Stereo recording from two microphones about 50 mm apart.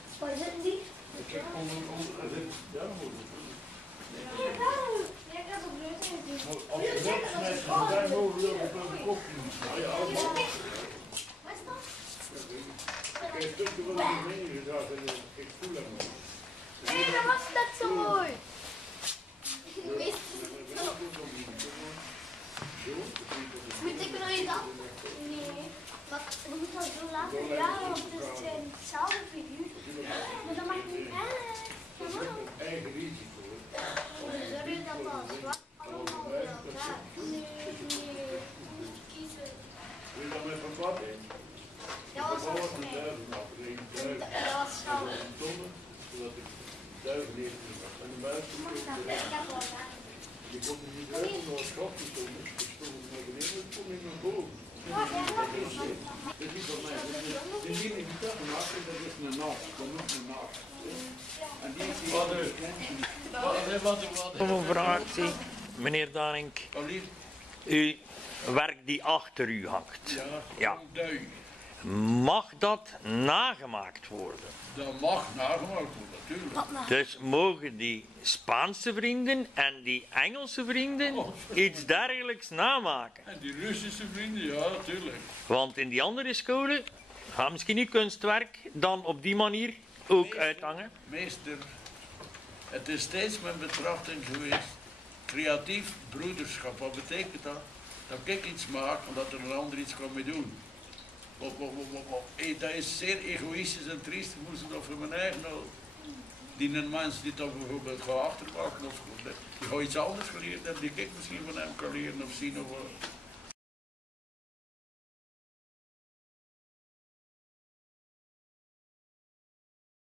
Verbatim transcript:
Waar zitten die? Ik heb onder onder ja, moet ik. Ja, ik had op de internet. Als je net met daar mogen we op een kopje. Nou ja, allemaal. Wat is dat? Ik heb toch wel een menu gedaan en ik voel hem nog. Hé, dat was dat zo mooi. Ik wist het zo. Moet ik nog iets af? Nee. Maar we moeten al zo laten. Ja, want het zijn hetzelfde figuur. Maar dat mag niet uit. Dat is eigen risico. Sorry dat dat zwart allemaal bij elkaar. Nee, nee. Je moet kiezen. Wil je dan met wat wat in? Dat was al snel. Dat was zo. Zodat ik duiven heeft en de muis je komt er niet uit om als gat te komen. Ik stond naar beneden en ik kom in naar boven. Dat is niet van mij. De die ik dat gemaakt heb, dat is een nacht. Dat is een nacht. En die is die... Wat is wat is wat? Een vraag, meneer Daring. Uw werk die achter u hangt. Ja. Mag dat nagemaakt worden? Dat mag nagemaakt worden, natuurlijk. Dus mogen die Spaanse vrienden en die Engelse vrienden oh, iets dergelijks namaken? En die Russische vrienden, ja, natuurlijk. Want in die andere scholen gaat misschien niet kunstwerk dan op die manier ook meester, uithangen? Meester, het is steeds mijn betrachting geweest, creatief broederschap. Wat betekent dat? Dat ik iets maak omdat er een ander iets kan mee doen. Op, op, op, op, op. Hey, dat is zeer egoïstisch en triest. Ik moest het over mijn eigen houden. Die een mens die dan bijvoorbeeld gaat achterpakken of die gaat iets anders geleerd hebben, die ik misschien van hem kan leren of zien of wat.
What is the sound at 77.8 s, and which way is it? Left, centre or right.
A man's voice, centre.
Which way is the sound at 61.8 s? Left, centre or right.
Centre.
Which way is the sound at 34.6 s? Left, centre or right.
Centre.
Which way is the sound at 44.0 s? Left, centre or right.
Centre.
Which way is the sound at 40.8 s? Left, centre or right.
Right.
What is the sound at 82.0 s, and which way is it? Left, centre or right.
Speech, centre.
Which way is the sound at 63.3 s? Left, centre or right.
Centre.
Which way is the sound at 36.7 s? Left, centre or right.
Centre.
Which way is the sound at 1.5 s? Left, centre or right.
Right.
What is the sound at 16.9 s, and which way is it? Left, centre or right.
A child's voice, centre.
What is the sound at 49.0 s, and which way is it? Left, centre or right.
A woman's voice, centre.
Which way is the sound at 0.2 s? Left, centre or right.
Right.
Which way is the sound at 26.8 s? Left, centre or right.
Centre.